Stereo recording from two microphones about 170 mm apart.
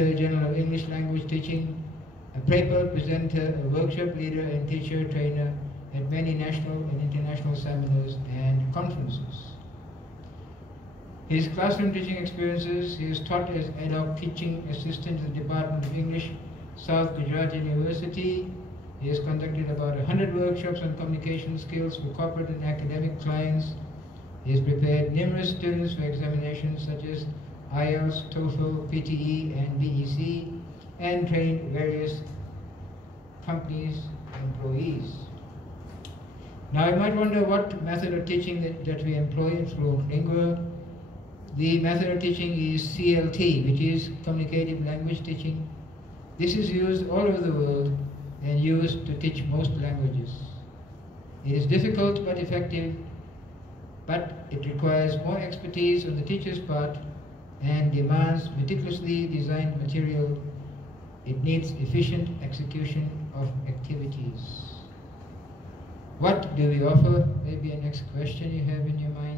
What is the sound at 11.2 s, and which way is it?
A man's voice, 50° left (ahead or behind).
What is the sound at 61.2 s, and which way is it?
A man's voice, 50° left (ahead or behind).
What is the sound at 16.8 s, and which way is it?
A man's voice, 50° left (ahead or behind).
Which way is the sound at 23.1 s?
50° left (ahead or behind).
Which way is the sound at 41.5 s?
50° left (ahead or behind).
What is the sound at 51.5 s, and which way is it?
A man's voice, 50° left (ahead or behind).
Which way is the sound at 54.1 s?
50° left (ahead or behind).